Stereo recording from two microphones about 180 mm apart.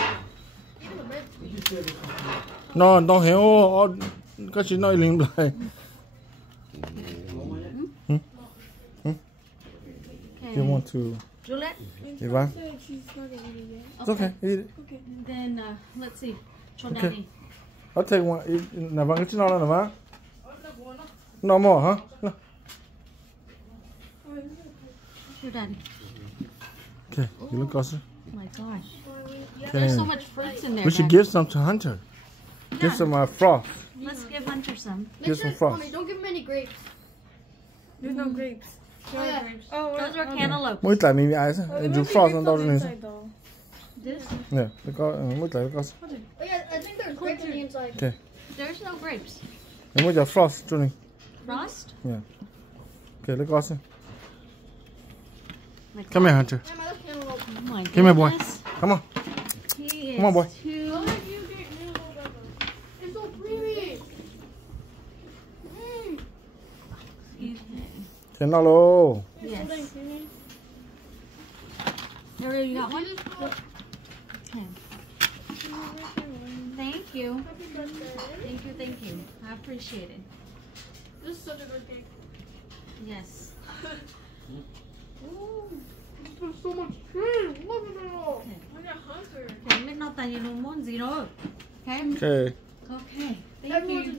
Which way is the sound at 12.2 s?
15° left (ahead or behind).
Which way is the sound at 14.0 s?
15° left (ahead or behind).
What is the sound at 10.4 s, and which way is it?
Speech, 15° left (ahead or behind).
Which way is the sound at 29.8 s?
40° left (ahead or behind).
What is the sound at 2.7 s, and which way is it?
Speech, 30° left (ahead or behind).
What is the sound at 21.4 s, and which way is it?
Speech, 15° left (ahead or behind).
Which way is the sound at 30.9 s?
20° left (ahead or behind).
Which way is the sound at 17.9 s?
15° left (ahead or behind).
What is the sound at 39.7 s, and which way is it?
Speech, 10° left (ahead or behind).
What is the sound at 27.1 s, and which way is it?
Speech, 15° left (ahead or behind).